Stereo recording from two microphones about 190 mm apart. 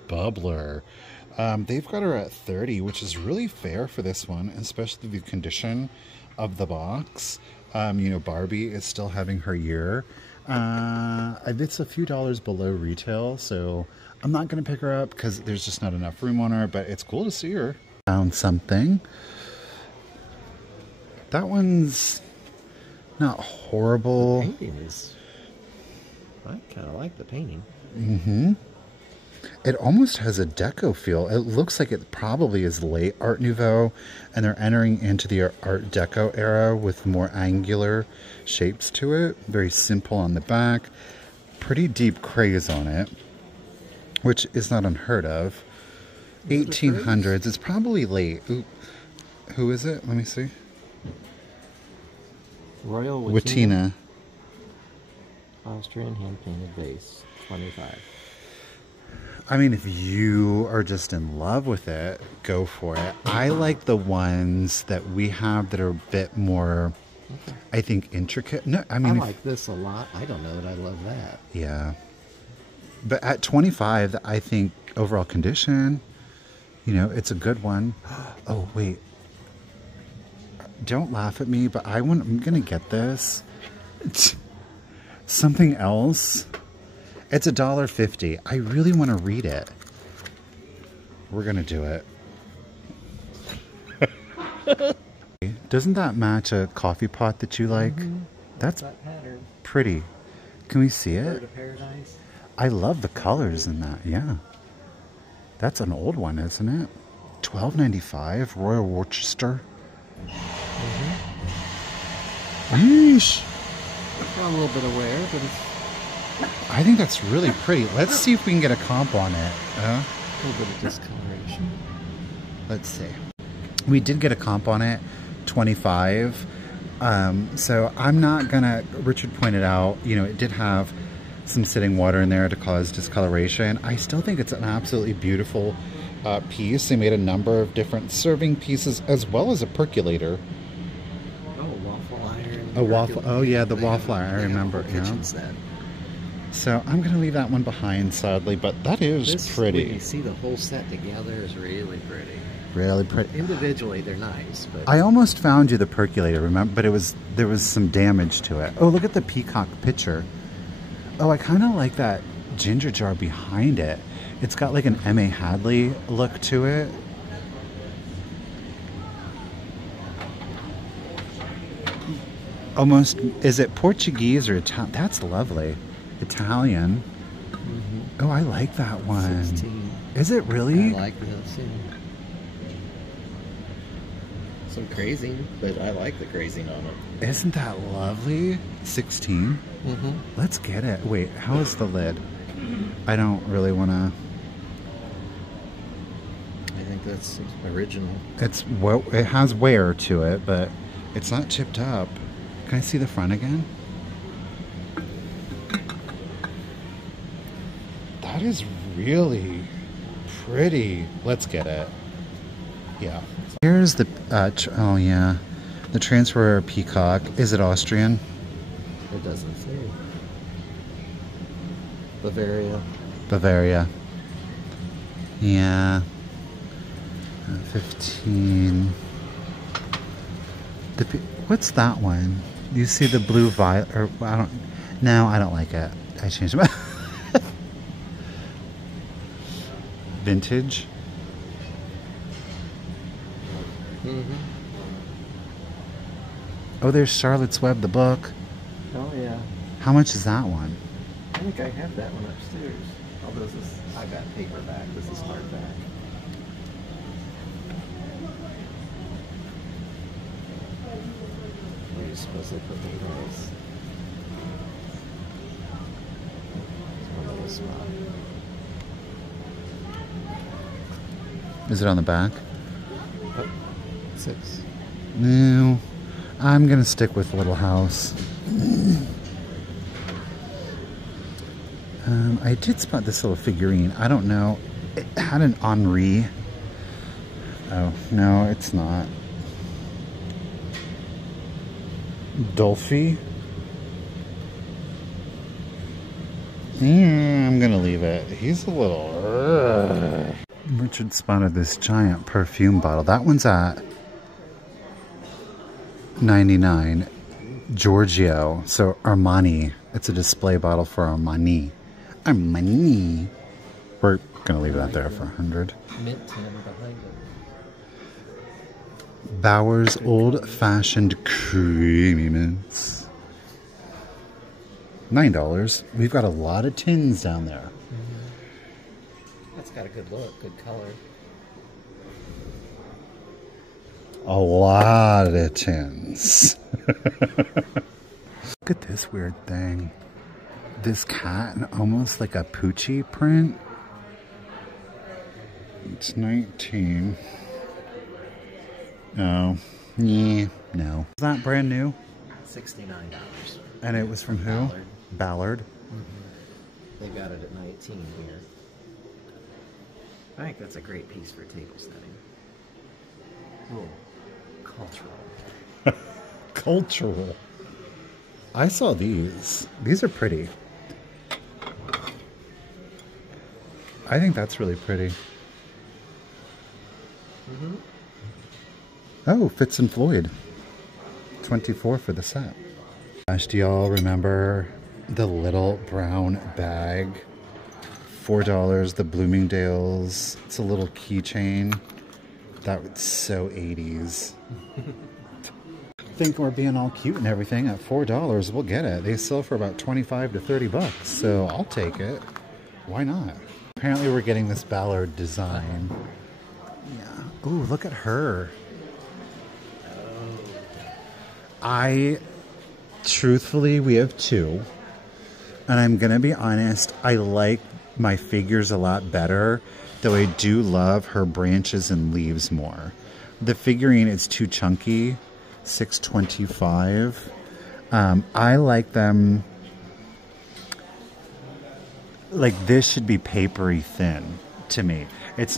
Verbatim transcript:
bubbler. Um, they've got her at thirty, which is really fair for this one, especially the condition of the box. Um, you know, Barbie is still having her year. Uh, it's a few dollars below retail, so I'm not going to pick her up because there's just not enough room on her, but it's cool to see her. Found something. That one's not horrible. The painting is... I kind of like the painting. Mm-hmm. It almost has a deco feel. It looks like it probably is late Art Nouveau, and they're entering into the Art Deco era with more angular shapes to it. Very simple on the back. Pretty deep craze on it, which is not unheard of. eighteen hundreds. It's probably late. Ooh. Who is it? Let me see. Royal Wittina. Austrian hand-painted vase. twenty-five. I mean, if you are just in love with it, go for it. I like the ones that we have that are a bit more, okay. I think, intricate. No, I mean, I like if, this a lot. I don't know that I love that. Yeah. But at twenty-five, I think overall condition, you know, it's a good one. Oh, wait. Don't laugh at me, but I want, I'm going to get this. It's something else. It's a dollar fifty. I really want to read it. We're going to do it. Doesn't that match a coffee pot that you like? Mm-hmm. That's that pattern. Pretty. Can we see it? Bird of Paradise. I love the colors in that. Yeah. That's an old one, isn't it? twelve ninety-five. Royal Worcester. Mm-hmm. Yeesh. Got a little bit of wear, but it's... I think that's really pretty. Let's see if we can get a comp on it. Uh, a little bit of discoloration. Let's see. We did get a comp on it, twenty-five. Um, so I'm not gonna, Richard pointed out, you know, it did have some sitting water in there to cause discoloration. I still think it's an absolutely beautiful uh, piece. They made a number of different serving pieces as well as a percolator. Oh, a waffle iron. A waffle, oh yeah, the waffle iron, I remember. Yeah. Set. So I'm going to leave that one behind, sadly, but that is this, pretty. When you see the whole set together, is really pretty. Really pretty. Individually, they're nice. But I almost found you the percolator, remember? But it was there was some damage to it. Oh, look at the peacock picture. Oh, I kind of like that ginger jar behind it. It's got like an M A Hadley look to it. Almost, is it Portuguese or Italian? That's lovely. Italian. Mm-hmm. Oh, I like that one. sixteen. Is it really? I like this, yeah. Some crazing, but I like the crazing on it. Isn't that lovely? sixteen? Mm-hmm. Let's get it. Wait, how is the lid? I don't really want to... I think that's original. It's well, it has wear to it, but it's not chipped up. Can I see the front again? That is really pretty. Let's get it. Yeah. Here's the, uh, tr oh yeah, the transfer peacock. Is it Austrian? It doesn't say. Bavaria. Bavaria. Yeah. Uh, fifteen. The, what's that one? You see the blue violet? Or I don't. No, I don't like it. I changed my vintage. Mm-hmm. Oh, there's Charlotte's Web, the book. Oh yeah. How much is that one? I think I have that one upstairs. Oh, this is. I got paperback. This is hardback. Where are you supposed to put the price? One little spot. Is it on the back? Oh, six. No, I'm gonna stick with Little House. Um, I did spot this little figurine. I don't know. It had an Henri. Oh, no, it's not. Dolphy? Mm, I'm gonna leave it. He's a little... Ugh. Richard spotted this giant perfume bottle. That one's at ninety-nine. Giorgio. So Armani. It's a display bottle for Armani. Armani. We're gonna leave that there for a hundred. Mint tin behind it. Bauer's Old Fashioned Creamy Mints. Nine dollars. We've got a lot of tins down there. Mm-hmm. That's got a good look, good color. A lot of tins. Look at this weird thing. This cat, almost like a Poochie print. It's nineteen. Oh, yeah, no. Is that brand new? sixty-nine dollars. And it was from who? Ballard. Ballard. Mm-hmm. They got it at nineteen here. I think that's a great piece for table setting. Oh, cultural. Cultural. I saw these. These are pretty. I think that's really pretty. Mm-hmm. Oh, Fitz and Floyd. twenty-four for the set. Gosh, do y'all remember the little brown bag? four dollars, the Bloomingdale's. It's a little keychain. That was so eighties. Think we're being all cute and everything. At four dollars, we'll get it. They sell for about twenty-five to thirty bucks, so I'll take it. Why not? Apparently we're getting this Ballard design. Yeah. Ooh, look at her. I, truthfully, we have two. And I'm going to be honest, I like my figures a lot better, though I do love her branches and leaves more. The figurine is too chunky, six twenty-five. Um, I like them, like this should be papery thin to me. It's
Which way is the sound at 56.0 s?
25° right (ahead or behind).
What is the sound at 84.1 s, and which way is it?
Speech, 5° right (ahead or behind).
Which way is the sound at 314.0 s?
20° left (ahead or behind).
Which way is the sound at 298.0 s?
Centre (ahead or behind).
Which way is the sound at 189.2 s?
15° left (ahead or behind).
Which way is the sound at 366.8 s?
45° left (ahead or behind).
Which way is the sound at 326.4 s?
25° left (ahead or behind).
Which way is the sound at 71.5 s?
5° left (ahead or behind).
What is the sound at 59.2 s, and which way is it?
Speech, 10° left (ahead or behind).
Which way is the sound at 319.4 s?
Centre (ahead or behind).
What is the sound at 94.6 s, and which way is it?
Speech, 10° right (ahead or behind).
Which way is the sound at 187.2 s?
10° left (ahead or behind).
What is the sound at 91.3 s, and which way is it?
Speech, 5° right (ahead or behind).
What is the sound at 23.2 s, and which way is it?
Speech, 5° left (ahead or behind).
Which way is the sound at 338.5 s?
5° left (ahead or behind).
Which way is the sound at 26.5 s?
30° right (ahead or behind).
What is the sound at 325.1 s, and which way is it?
Speech, 10° left (ahead or behind).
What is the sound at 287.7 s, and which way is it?
Speech, 10° left (ahead or behind).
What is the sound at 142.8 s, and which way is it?
Speech, 10° right (ahead or behind).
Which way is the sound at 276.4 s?
5° left (ahead or behind).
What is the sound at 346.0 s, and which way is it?
Speech, 5° left (ahead or behind).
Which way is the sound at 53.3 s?
5° left (ahead or behind).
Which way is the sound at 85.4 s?
10° left (ahead or behind).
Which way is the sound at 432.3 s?
5° left (ahead or behind).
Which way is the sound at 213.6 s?
Centre (ahead or behind).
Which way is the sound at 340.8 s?
5° left (ahead or behind).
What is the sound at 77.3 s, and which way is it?
Speech, 10° left (ahead or behind).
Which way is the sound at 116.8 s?
5° left (ahead or behind).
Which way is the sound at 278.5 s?
35° left (ahead or behind).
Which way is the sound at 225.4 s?
Centre (ahead or behind).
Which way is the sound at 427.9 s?
5° left (ahead or behind).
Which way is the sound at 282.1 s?
10° left (ahead or behind).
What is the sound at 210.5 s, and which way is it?
Speech, 5° right (ahead or behind).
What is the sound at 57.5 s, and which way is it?
Speech, 35° right (ahead or behind).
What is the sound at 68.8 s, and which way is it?
Speech, 5° left (ahead or behind).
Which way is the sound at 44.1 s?
5° left (ahead or behind).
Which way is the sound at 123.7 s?
5° left (ahead or behind).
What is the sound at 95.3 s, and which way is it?
Speech, 5° left (ahead or behind).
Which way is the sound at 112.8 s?
20° left (ahead or behind).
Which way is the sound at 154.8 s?
20° left (ahead or behind).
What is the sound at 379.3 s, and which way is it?
Speech, 15° left (ahead or behind).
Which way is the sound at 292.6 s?
10° left (ahead or behind).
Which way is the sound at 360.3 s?
5° right (ahead or behind).